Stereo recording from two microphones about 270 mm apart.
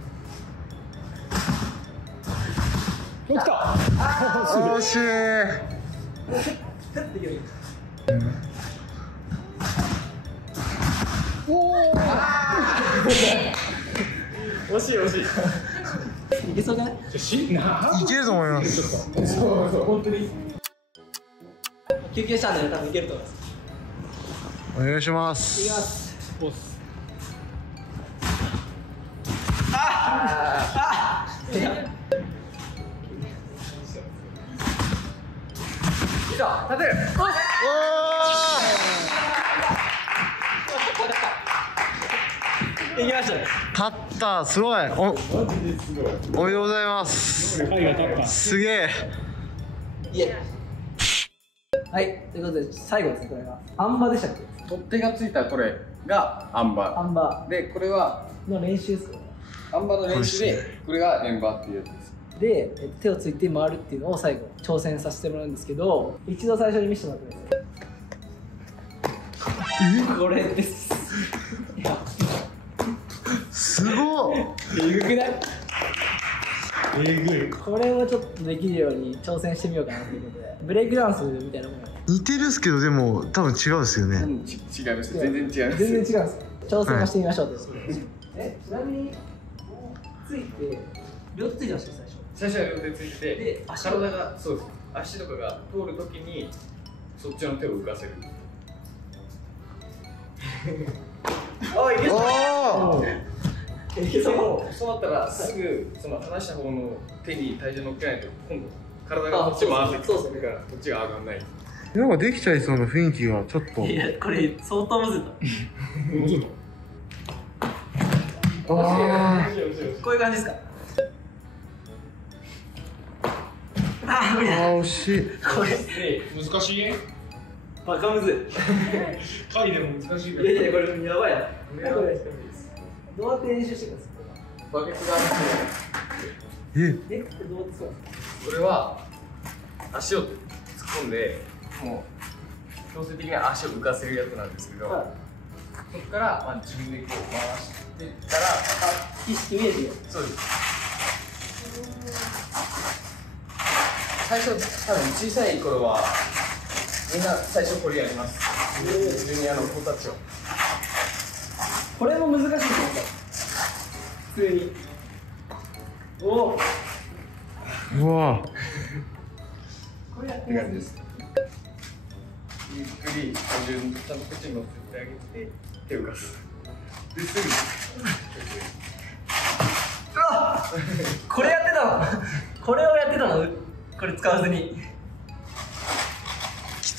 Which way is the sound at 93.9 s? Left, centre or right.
Centre.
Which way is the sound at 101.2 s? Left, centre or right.
Centre.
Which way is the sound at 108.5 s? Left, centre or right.
Centre.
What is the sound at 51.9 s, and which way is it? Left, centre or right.
Speech, centre.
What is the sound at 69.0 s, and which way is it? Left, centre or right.
Music, centre.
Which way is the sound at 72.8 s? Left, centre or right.
Centre.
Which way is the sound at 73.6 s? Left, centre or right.
Centre.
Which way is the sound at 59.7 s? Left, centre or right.
Centre.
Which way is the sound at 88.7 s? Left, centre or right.
Centre.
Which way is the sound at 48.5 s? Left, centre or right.
Centre.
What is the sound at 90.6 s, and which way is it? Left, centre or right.
Speech, centre.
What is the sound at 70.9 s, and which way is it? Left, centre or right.
Beatboxing, centre.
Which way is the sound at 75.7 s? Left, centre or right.
Right.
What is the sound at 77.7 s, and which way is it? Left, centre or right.
Speech, centre.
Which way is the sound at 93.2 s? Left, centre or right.
Centre.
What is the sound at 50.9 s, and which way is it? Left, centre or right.
Insect, centre.